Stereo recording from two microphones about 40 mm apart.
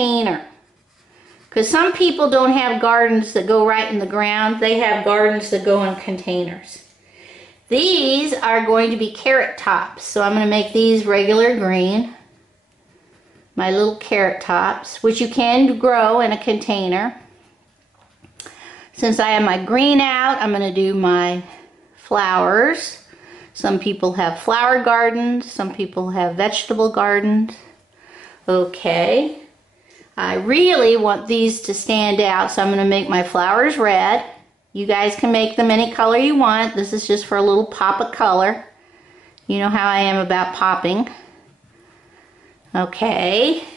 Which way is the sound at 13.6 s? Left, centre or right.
Right.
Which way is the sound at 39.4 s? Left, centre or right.
Right.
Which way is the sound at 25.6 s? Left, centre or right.
Right.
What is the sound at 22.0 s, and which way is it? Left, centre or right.
A woman's voice, right.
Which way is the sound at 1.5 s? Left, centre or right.
Right.